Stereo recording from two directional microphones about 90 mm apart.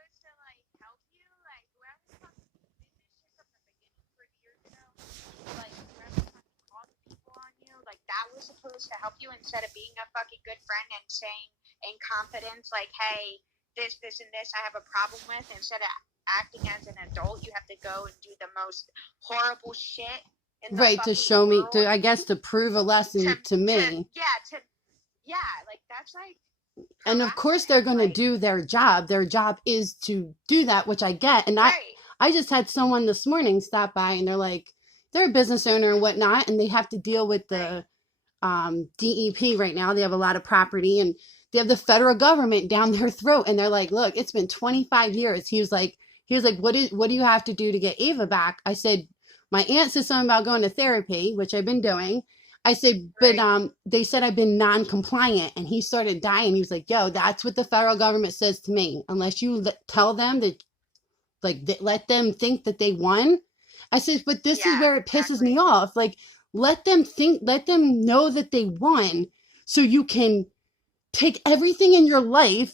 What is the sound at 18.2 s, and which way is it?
Speech, 30° right (ahead or behind).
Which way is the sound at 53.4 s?
45° left (ahead or behind).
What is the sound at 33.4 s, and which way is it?
Speech, 35° left (ahead or behind).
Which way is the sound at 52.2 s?
35° left (ahead or behind).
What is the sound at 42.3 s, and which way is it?
Speech, 55° left (ahead or behind).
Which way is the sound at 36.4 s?
35° left (ahead or behind).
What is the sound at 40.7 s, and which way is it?
Speech, 35° left (ahead or behind).